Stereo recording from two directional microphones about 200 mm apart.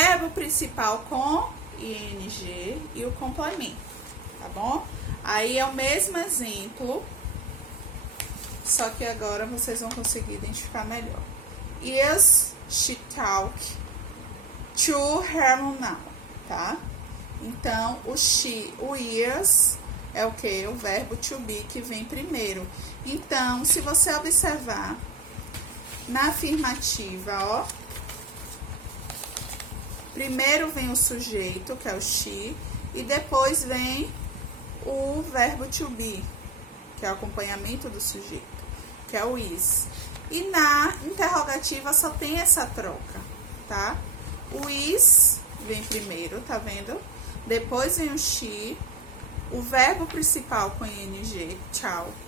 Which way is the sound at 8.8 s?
10° left (ahead or behind).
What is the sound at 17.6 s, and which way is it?
A woman's voice, 15° left (ahead or behind).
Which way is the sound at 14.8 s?
20° left (ahead or behind).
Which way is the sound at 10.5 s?
15° left (ahead or behind).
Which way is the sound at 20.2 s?
15° left (ahead or behind).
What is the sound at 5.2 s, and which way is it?
A woman's voice, 10° left (ahead or behind).